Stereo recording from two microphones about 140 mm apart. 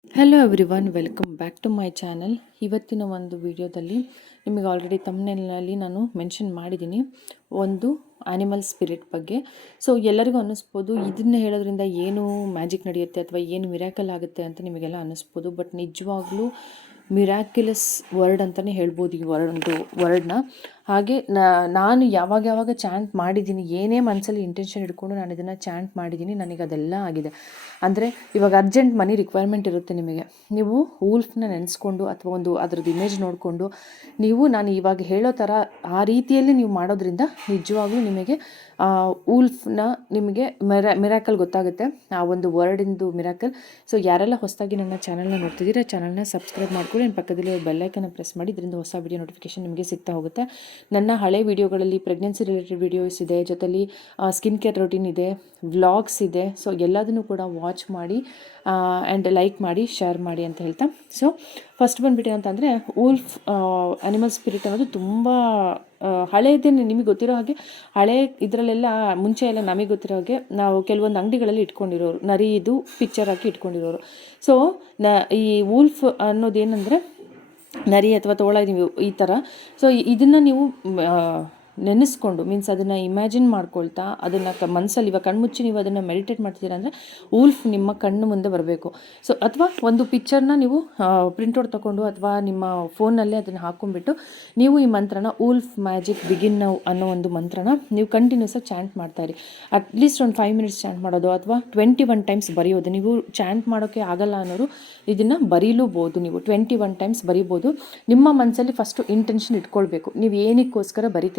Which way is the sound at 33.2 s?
20° left (ahead or behind).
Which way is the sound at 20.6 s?
40° left (ahead or behind).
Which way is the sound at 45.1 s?
80° left.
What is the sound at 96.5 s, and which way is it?
A woman's voice, 50° left (ahead or behind).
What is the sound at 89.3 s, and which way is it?
A woman's voice, 40° left (ahead or behind).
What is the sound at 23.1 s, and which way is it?
A woman's voice, 15° left (ahead or behind).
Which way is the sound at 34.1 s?
30° left (ahead or behind).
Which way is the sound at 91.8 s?
25° left (ahead or behind).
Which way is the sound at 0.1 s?
90° left.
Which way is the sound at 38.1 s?
35° left (ahead or behind).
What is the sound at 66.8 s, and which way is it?
Speech, 40° left (ahead or behind).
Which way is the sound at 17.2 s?
55° left (ahead or behind).